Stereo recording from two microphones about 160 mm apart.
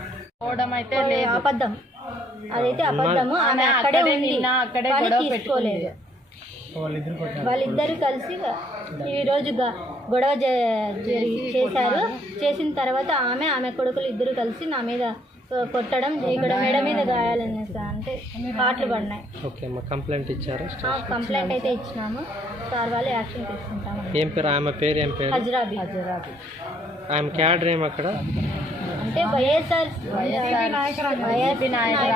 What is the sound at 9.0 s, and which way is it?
A woman's voice, 35° right (ahead or behind).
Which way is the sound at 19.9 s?
40° right (ahead or behind).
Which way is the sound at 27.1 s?
40° right (ahead or behind).